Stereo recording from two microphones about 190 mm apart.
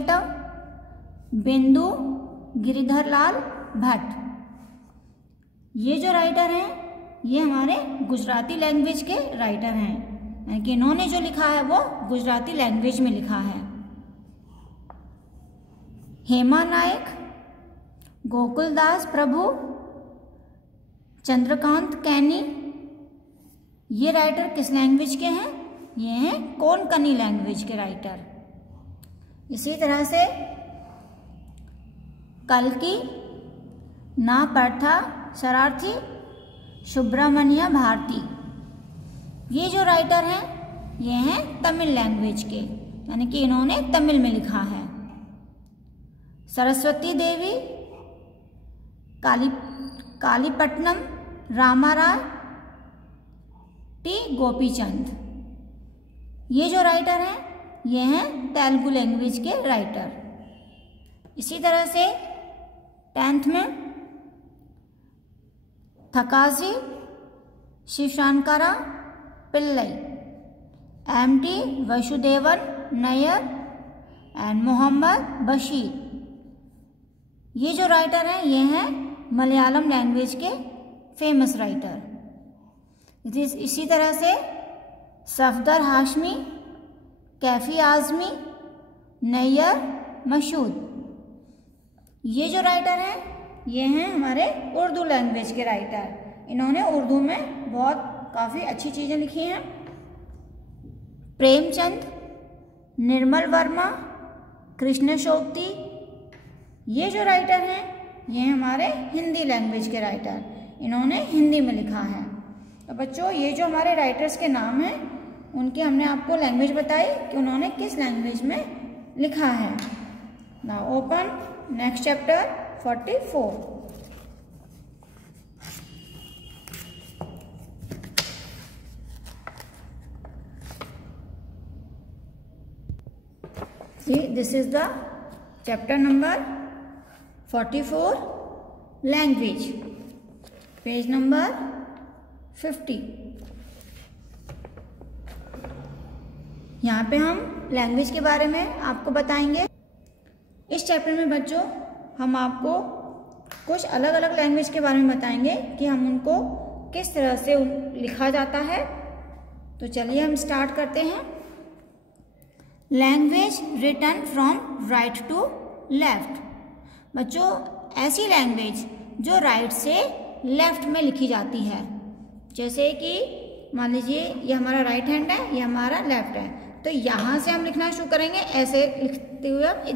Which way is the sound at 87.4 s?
25° left (ahead or behind).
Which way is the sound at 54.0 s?
30° left (ahead or behind).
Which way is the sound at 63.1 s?
30° left (ahead or behind).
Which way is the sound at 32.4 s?
20° left (ahead or behind).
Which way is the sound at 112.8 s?
15° left (ahead or behind).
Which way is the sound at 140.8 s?
15° left (ahead or behind).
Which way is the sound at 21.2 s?
20° left (ahead or behind).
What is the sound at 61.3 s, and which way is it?
A woman's voice, 20° left (ahead or behind).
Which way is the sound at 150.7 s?
20° left (ahead or behind).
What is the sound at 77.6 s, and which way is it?
A woman's voice, 25° left (ahead or behind).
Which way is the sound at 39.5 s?
25° left (ahead or behind).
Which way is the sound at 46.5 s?
25° left (ahead or behind).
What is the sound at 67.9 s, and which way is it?
A woman's voice, 25° left (ahead or behind).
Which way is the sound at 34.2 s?
20° left (ahead or behind).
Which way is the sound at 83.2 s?
30° left (ahead or behind).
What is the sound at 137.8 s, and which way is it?
A woman's voice, 20° left (ahead or behind).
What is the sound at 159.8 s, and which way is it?
A woman's voice, 20° left (ahead or behind).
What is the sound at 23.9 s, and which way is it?
A woman's voice, 30° left (ahead or behind).